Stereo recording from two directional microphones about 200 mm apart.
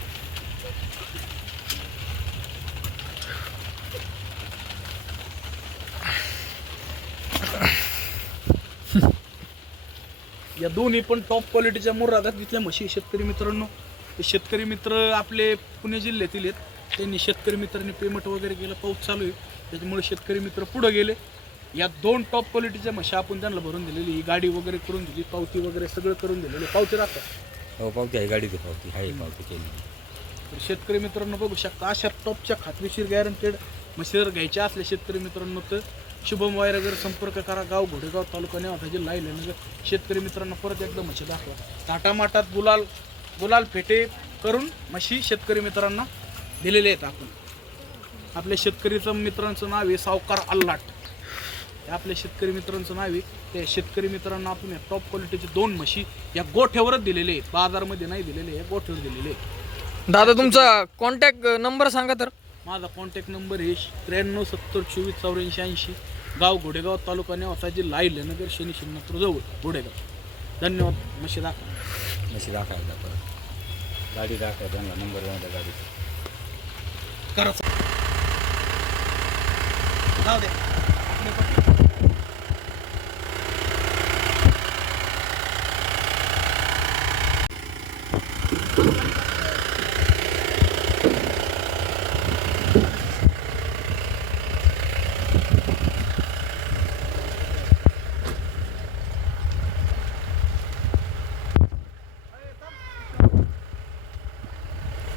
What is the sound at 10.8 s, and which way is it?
Speech, 25° right (ahead or behind).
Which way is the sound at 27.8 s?
40° right (ahead or behind).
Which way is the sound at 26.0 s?
55° left (ahead or behind).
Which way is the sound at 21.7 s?
10° right (ahead or behind).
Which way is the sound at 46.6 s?
55° right (ahead or behind).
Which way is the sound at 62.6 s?
15° right (ahead or behind).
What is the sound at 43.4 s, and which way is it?
Speech, 15° right (ahead or behind).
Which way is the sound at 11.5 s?
50° right (ahead or behind).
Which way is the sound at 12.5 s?
30° right (ahead or behind).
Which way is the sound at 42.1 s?
40° right (ahead or behind).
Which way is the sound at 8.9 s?
25° right (ahead or behind).